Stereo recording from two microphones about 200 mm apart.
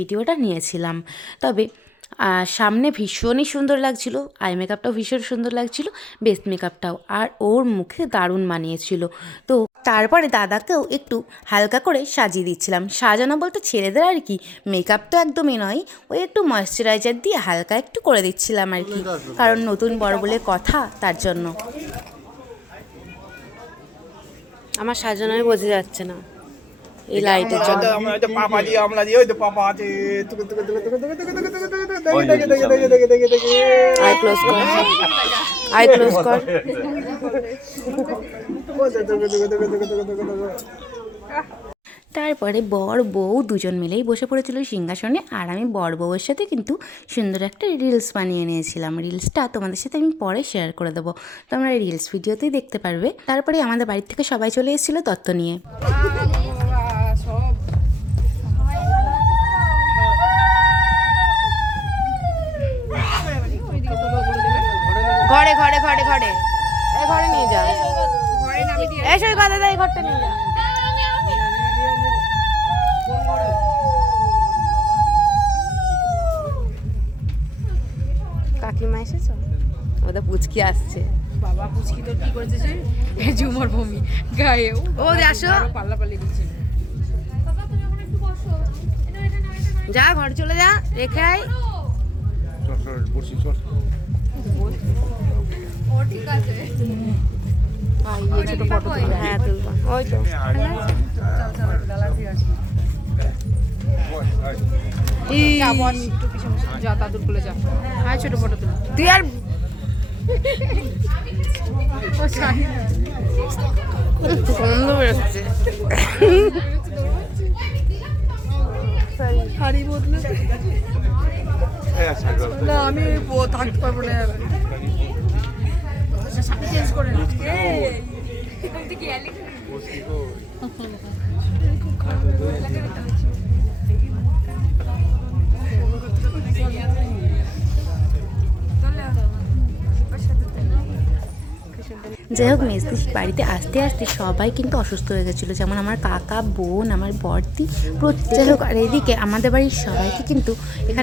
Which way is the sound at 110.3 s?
20° right (ahead or behind).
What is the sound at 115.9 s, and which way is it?
Speech, centre (ahead or behind).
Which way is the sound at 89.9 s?
45° left (ahead or behind).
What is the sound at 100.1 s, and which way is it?
Speech, 20° left (ahead or behind).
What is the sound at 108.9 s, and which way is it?
A woman's voice, 10° left (ahead or behind).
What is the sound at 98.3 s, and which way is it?
Speech, 15° right (ahead or behind).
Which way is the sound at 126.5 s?
10° right (ahead or behind).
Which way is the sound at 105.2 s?
5° left (ahead or behind).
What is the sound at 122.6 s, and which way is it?
Speech, 5° right (ahead or behind).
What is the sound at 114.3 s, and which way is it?
Speech, 20° right (ahead or behind).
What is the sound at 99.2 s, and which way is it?
Speech, 5° left (ahead or behind).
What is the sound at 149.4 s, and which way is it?
Speech, 20° left (ahead or behind).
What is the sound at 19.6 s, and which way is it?
A woman's voice, 10° left (ahead or behind).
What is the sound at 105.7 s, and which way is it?
Speech, 15° left (ahead or behind).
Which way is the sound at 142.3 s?
10° left (ahead or behind).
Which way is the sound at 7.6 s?
Centre (ahead or behind).